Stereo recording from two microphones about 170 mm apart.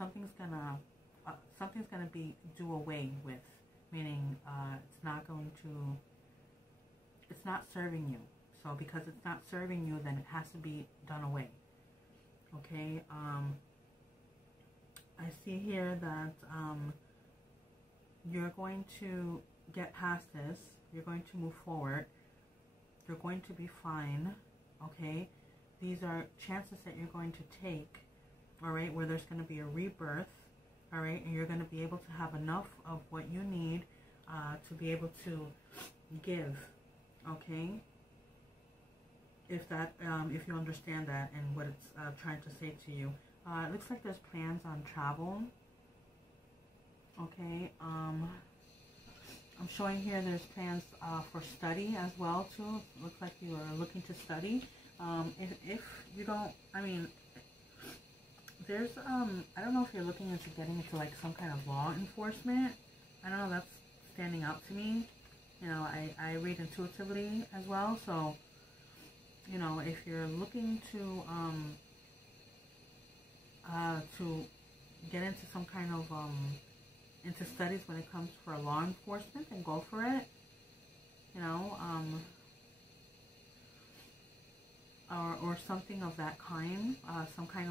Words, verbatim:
something's gonna uh, something's gonna be do away with, meaning uh, it's not going to, it's not serving you. So because it's not serving you, then it has to be done away. Okay. Um, I see here that um, you're going to get past this. You're going to move forward. You're going to be fine. Okay. These are chances that you're going to take, all right, where there's going to be a rebirth, all right, and you're going to be able to have enough of what you need uh, to be able to give, okay, if that, um, if you understand that and what it's uh, trying to say to you. Uh, it looks like there's plans on travel, okay. um, I'm showing here there's plans uh, for study as well, too. It looks like you are looking to study. Um, if, if you don't, I mean, there's, um, I don't know if you're looking into getting into, like, some kind of law enforcement. I don't know, that's standing out to me. You know, I, I read intuitively as well. So, you know, if you're looking to, um, uh, to get into some kind of, um, into studies when it comes for law enforcement, then go for it. You know, um... Or, or something of that kind, uh, some kind of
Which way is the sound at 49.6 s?
15° left (ahead or behind).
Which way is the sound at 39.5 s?
10° left (ahead or behind).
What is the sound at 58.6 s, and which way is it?
Speech, 5° left (ahead or behind).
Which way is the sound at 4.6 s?
15° left (ahead or behind).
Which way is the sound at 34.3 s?
10° left (ahead or behind).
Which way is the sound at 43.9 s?
10° left (ahead or behind).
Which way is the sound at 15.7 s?
10° left (ahead or behind).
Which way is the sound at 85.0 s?
5° left (ahead or behind).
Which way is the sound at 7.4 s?
10° left (ahead or behind).